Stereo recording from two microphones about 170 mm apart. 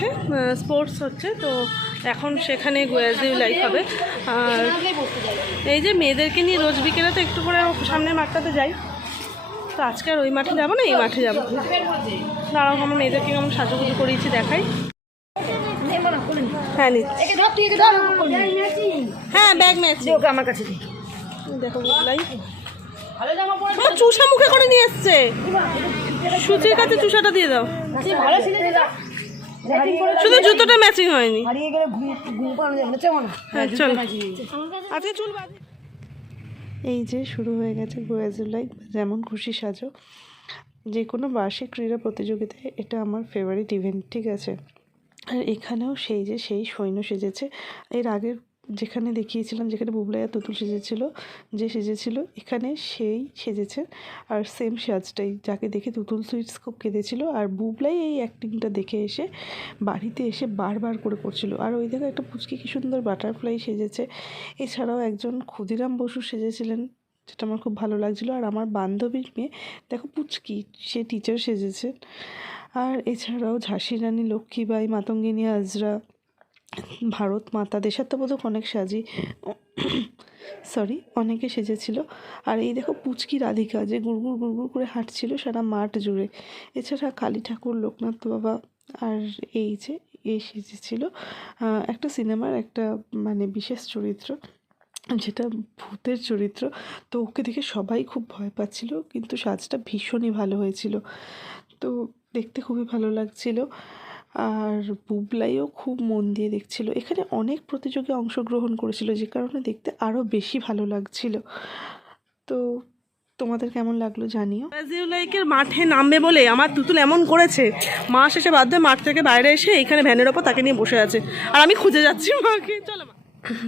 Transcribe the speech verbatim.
Sports হচ্ছে, তো এখন সেখানে অ্যাজ ইউ লাইক হবে। আর এই যে মেয়েদেরকে নিয়ে রোজ বিকেলে তো একটু করে সামনের মাঠটাতে যাই, তো আজকে আর ওই মাঠে যাবো না, এই মাঠে যাবো। দাঁড়াও আমার মেয়েদেরকে কেমন সাজুগুজু করিয়েছি দেখাই। হ্যাঁ হ্যাঁ ব্যাগ ম্যাচ ওকে আমার কাছে দেখো বদলাই চুষা মুখে করে নিয়ে এসছে, সুচির কাছে চুষাটা দিয়ে দাও। শুধু জুতোটা ম্যাচিং হয়নি। আজকে চুল এই যে শুরু হয়ে গেছে গোয়াজুলাই, যেমন খুশি সাজো। যে কোনো বার্ষিক ক্রীড়া প্রতিযোগিতায় এটা আমার ফেভারিট ইভেন্ট, ঠিক আছে। আর এখানেও সেই যে সেই সৈন্য সেজেছে। এর আগের যেখানে দেখিয়েছিলাম, যেখানে বুবলাইয়া তুতুল সেজেছিল, যে সেজেছিল এখানে সেই সেজেছে। আর সেম সাজটাই, যাকে দেখে তুতুল সুইটস খুব কেঁদেছিল। আর বুবলাই এই অ্যাক্টিংটা দেখে এসে বাড়িতে এসে বারবার করে করছিল। আর ওই দেখো একটা পুচকি কি সুন্দর বাটারফ্লাই সেজেছে। এছাড়াও একজন ক্ষুদিরাম বসু সেজেছিলেন, যেটা আমার খুব ভালো লাগছিলো। আর আমার বান্ধবীর মেয়ে দেখো পুচকি, সে টিচার সেজেছে। আর এছাড়াও ঝাঁসি রানী লক্ষ্মীবাই, মাতঙ্গিনী আজরা, ভারত মাতা, দেশাত্মবোধক অনেক সাজি সরি অনেকে সেজেছিল। আর এই দেখো পুচকি রাধিকা, যে গুড়গুড় গুড়গুড় করে হাঁটছিল সারা মাঠ জুড়ে। এছাড়া কালী ঠাকুর, লোকনাথ বাবা, আর এই যে এই সেজেছিল একটা সিনেমার একটা মানে বিশেষ চরিত্র, যেটা ভূতের চরিত্র। তো ওকে দেখে সবাই খুব ভয় পাচ্ছিল, কিন্তু সাজটা ভীষণই ভালো হয়েছিল, তো দেখতে খুবই ভালো লাগছিল। আর বুবলাইও খুব মন দিয়ে দেখছিল। এখানে অনেক প্রতিযোগী অংশগ্রহণ করেছিল, যে কারণে দেখতে আরও বেশি ভালো লাগছিল। তো তোমাদের কেমন লাগলো জানিও। লাইকের মাঠে নামবে বলে আমার তুতুল এমন করেছে, মা শেষে বাধ্য মাঠ থেকে বাইরে এসে এইখানে ভ্যানের ওপর তাকে নিয়ে বসে আছে, আর আমি খুঁজে যাচ্ছি মাকে। চলো মা।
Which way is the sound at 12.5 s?
Centre (ahead or behind).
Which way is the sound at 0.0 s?
5° left (ahead or behind).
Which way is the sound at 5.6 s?
Centre (ahead or behind).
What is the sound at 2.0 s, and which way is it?
A woman's voice, centre (ahead or behind).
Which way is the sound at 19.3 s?
15° left (ahead or behind).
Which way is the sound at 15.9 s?
55° right (ahead or behind).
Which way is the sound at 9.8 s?
Centre (ahead or behind).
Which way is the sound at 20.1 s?
10° right (ahead or behind).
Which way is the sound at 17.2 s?
40° right (ahead or behind).